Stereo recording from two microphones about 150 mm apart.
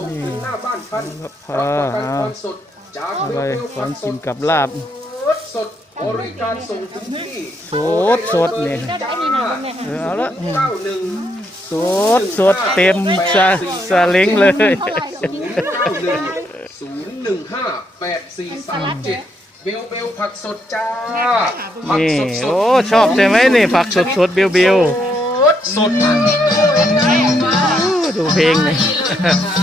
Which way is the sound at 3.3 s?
20° left (ahead or behind).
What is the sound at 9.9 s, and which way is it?
Speech, 10° left (ahead or behind).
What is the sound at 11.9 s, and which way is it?
Speech, 15° left (ahead or behind).